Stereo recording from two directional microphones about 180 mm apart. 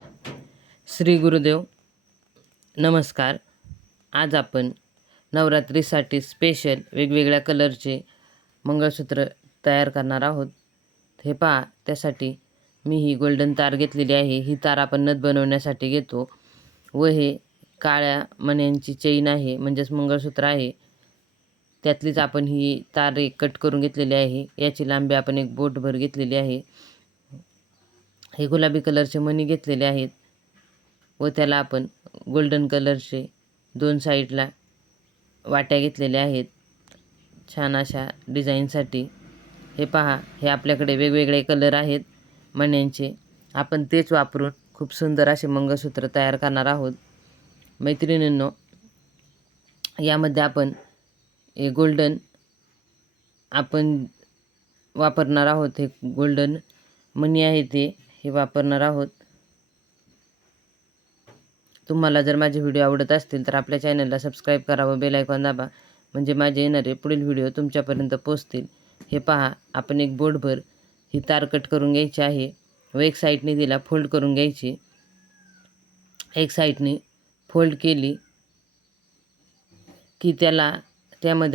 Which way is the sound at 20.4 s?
30° right (ahead or behind).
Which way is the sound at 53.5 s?
25° right (ahead or behind).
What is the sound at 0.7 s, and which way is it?
Speech, 35° right (ahead or behind).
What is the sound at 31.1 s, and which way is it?
Speech, 30° right (ahead or behind).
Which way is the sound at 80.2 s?
25° right (ahead or behind).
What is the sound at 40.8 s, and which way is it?
Speech, 30° right (ahead or behind).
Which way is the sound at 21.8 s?
30° right (ahead or behind).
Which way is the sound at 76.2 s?
30° right (ahead or behind).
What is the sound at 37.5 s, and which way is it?
Speech, 25° right (ahead or behind).